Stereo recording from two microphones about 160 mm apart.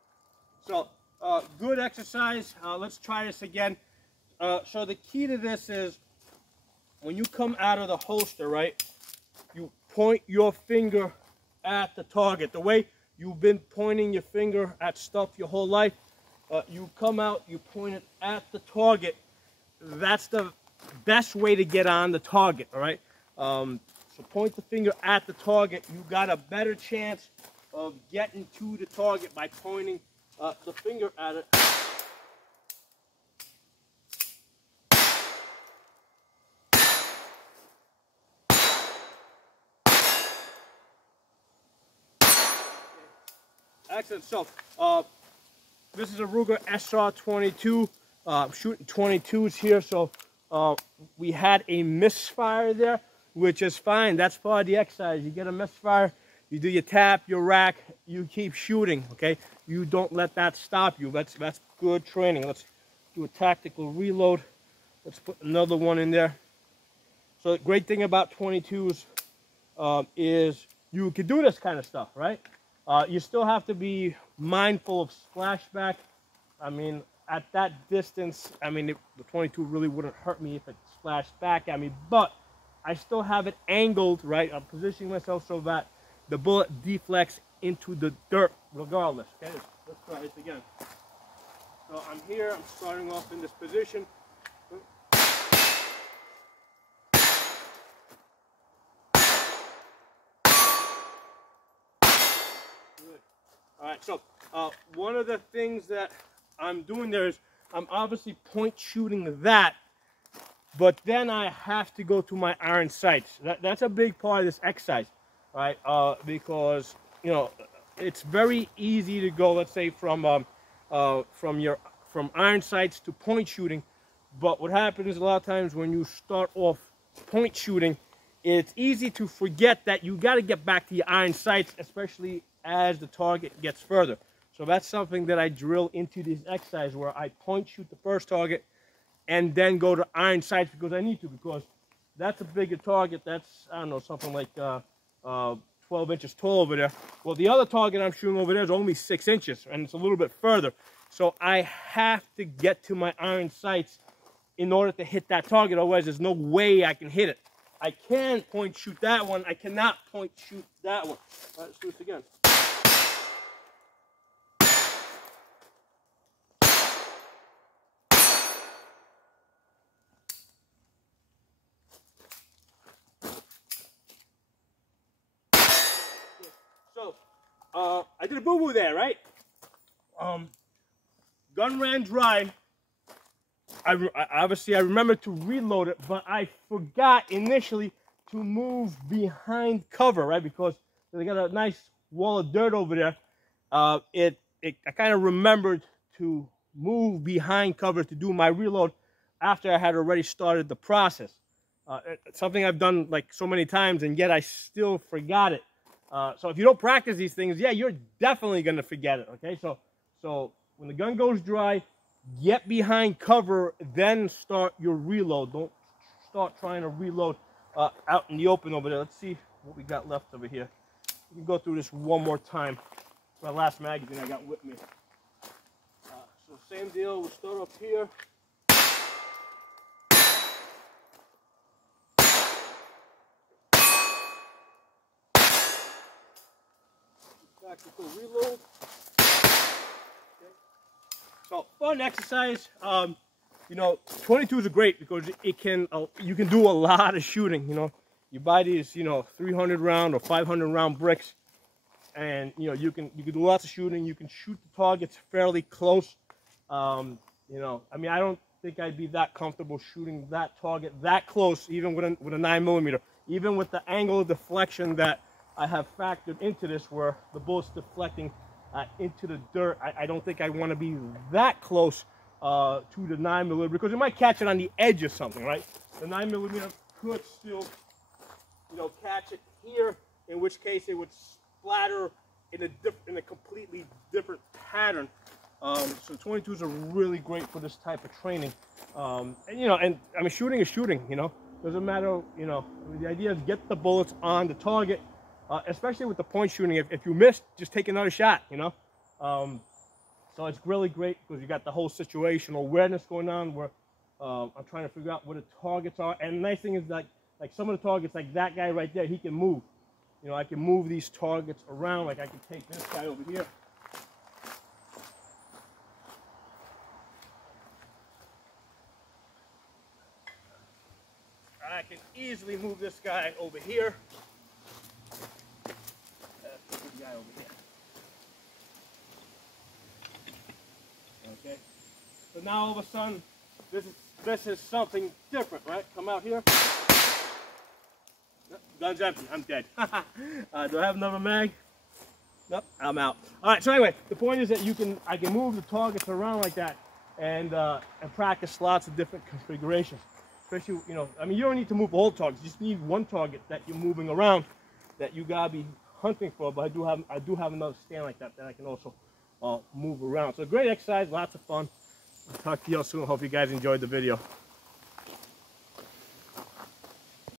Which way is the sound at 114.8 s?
10° left (ahead or behind).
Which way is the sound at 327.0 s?
20° left (ahead or behind).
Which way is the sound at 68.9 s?
Centre (ahead or behind).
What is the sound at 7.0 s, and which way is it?
A man's voice, 5° left (ahead or behind).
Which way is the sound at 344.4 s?
Centre (ahead or behind).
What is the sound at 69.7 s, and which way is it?
Speech, centre (ahead or behind).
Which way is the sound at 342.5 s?
Centre (ahead or behind).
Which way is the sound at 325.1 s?
5° right (ahead or behind).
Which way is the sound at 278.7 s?
20° left (ahead or behind).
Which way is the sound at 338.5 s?
Centre (ahead or behind).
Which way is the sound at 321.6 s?
10° left (ahead or behind).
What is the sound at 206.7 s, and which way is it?
Speech, 10° right (ahead or behind).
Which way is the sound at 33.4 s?
5° left (ahead or behind).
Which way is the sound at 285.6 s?
5° left (ahead or behind).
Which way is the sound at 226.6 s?
5° left (ahead or behind).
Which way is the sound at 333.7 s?
10° left (ahead or behind).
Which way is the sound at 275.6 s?
10° right (ahead or behind).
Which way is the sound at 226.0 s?
5° left (ahead or behind).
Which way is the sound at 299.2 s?
5° right (ahead or behind).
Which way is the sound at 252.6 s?
Centre (ahead or behind).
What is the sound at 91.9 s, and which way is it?
Speech, 5° left (ahead or behind).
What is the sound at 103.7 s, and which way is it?
Speech, centre (ahead or behind).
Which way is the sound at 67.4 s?
5° right (ahead or behind).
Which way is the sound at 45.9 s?
Centre (ahead or behind).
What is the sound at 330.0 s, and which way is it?
Typing, 45° left (ahead or behind).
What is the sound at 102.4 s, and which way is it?
Clang, centre (ahead or behind).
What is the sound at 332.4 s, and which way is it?
Speech, 40° left (ahead or behind).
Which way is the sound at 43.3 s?
Centre (ahead or behind).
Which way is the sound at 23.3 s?
5° left (ahead or behind).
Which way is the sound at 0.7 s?
Centre (ahead or behind).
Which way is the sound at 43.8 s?
5° left (ahead or behind).